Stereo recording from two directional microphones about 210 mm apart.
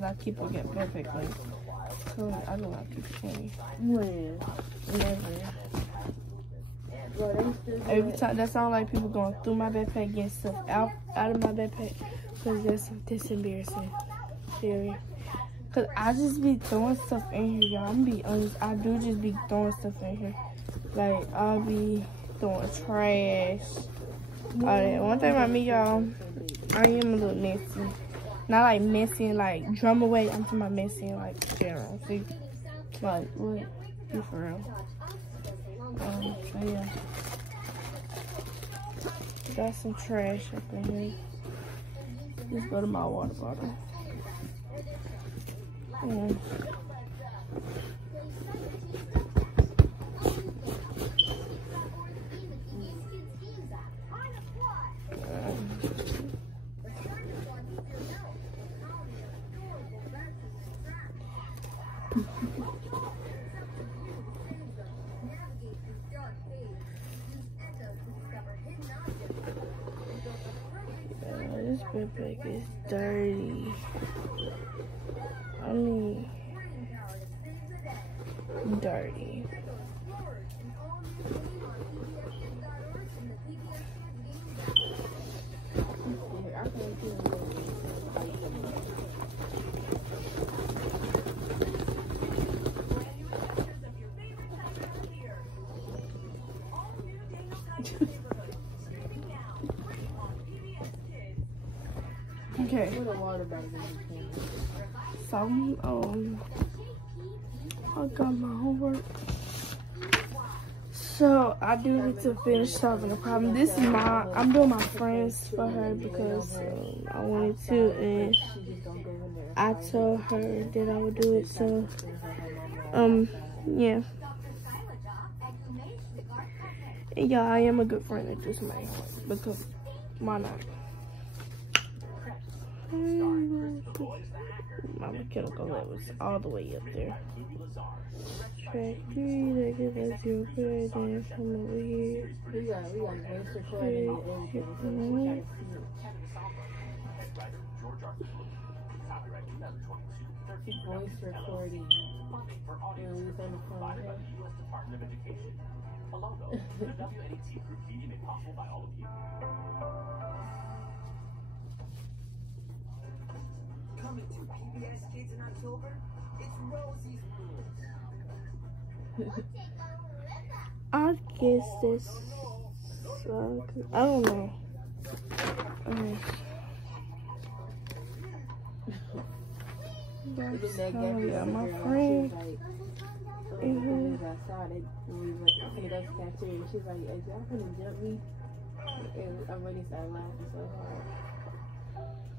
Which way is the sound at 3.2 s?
Centre (ahead or behind).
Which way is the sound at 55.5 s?
25° right (ahead or behind).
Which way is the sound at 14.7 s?
Centre (ahead or behind).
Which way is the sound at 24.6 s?
5° left (ahead or behind).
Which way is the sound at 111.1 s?
Centre (ahead or behind).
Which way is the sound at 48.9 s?
20° right (ahead or behind).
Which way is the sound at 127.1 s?
Centre (ahead or behind).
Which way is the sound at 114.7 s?
10° right (ahead or behind).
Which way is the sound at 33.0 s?
5° left (ahead or behind).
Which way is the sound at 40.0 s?
Centre (ahead or behind).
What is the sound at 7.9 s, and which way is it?
Speech, centre (ahead or behind).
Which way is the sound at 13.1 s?
Centre (ahead or behind).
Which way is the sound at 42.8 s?
20° left (ahead or behind).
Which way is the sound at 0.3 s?
Centre (ahead or behind).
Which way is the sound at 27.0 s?
5° left (ahead or behind).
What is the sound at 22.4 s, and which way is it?
A woman's voice, 5° left (ahead or behind).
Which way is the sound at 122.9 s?
5° right (ahead or behind).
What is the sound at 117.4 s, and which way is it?
A woman's voice, 5° right (ahead or behind).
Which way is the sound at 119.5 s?
Centre (ahead or behind).